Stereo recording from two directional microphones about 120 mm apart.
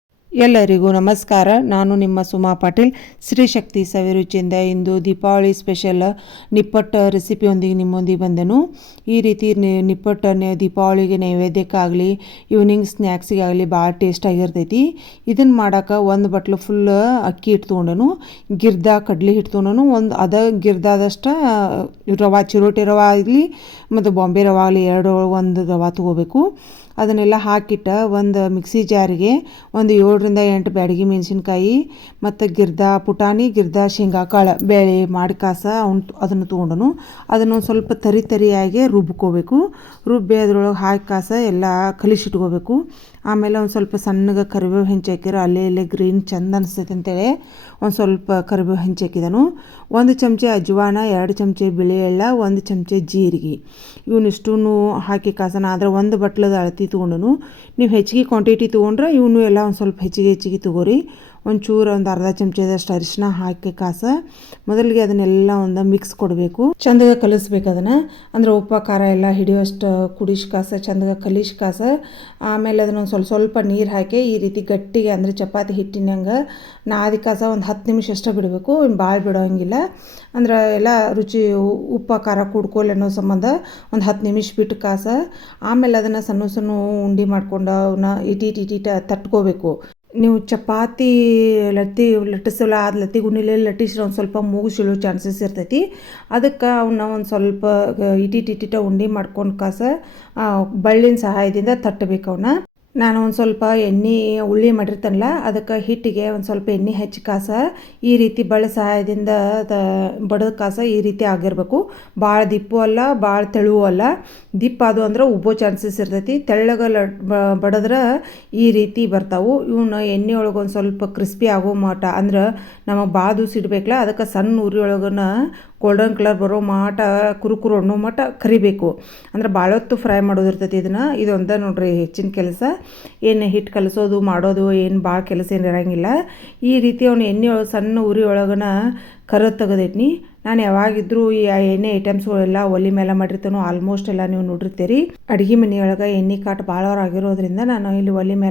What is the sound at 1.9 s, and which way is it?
Speech, 45° left (ahead or behind).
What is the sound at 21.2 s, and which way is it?
A woman's voice, 35° left (ahead or behind).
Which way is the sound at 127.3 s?
15° left (ahead or behind).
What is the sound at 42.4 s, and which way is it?
A woman's voice, 15° left (ahead or behind).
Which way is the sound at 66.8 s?
50° left (ahead or behind).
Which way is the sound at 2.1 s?
55° left (ahead or behind).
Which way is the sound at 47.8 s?
20° left (ahead or behind).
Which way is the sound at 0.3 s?
85° left.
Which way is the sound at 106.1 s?
25° left (ahead or behind).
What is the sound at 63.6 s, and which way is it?
Speech, 25° left (ahead or behind).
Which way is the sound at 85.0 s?
35° left (ahead or behind).